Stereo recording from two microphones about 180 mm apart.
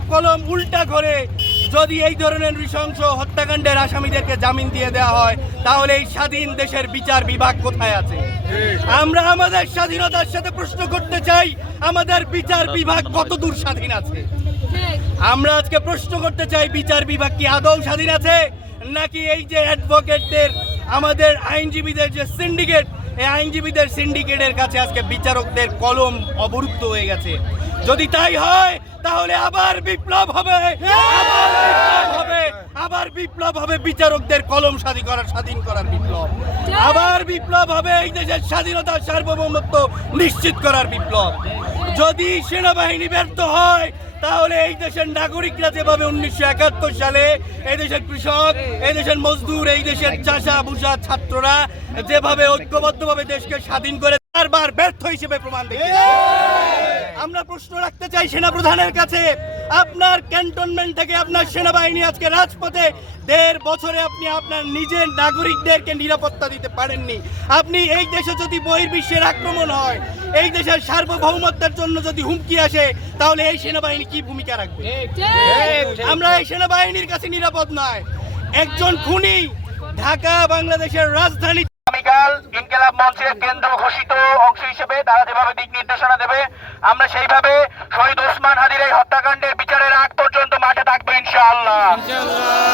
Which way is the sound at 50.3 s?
10° right (ahead or behind).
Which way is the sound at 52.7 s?
10° right (ahead or behind).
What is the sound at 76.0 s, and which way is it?
A man's voice, 20° right (ahead or behind).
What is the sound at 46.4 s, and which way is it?
Speech, 10° right (ahead or behind).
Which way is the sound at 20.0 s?
10° right (ahead or behind).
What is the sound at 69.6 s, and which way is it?
A man's voice, 20° right (ahead or behind).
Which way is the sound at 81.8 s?
5° right (ahead or behind).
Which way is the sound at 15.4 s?
10° right (ahead or behind).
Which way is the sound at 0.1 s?
10° right (ahead or behind).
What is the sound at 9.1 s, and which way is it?
Speech, 10° right (ahead or behind).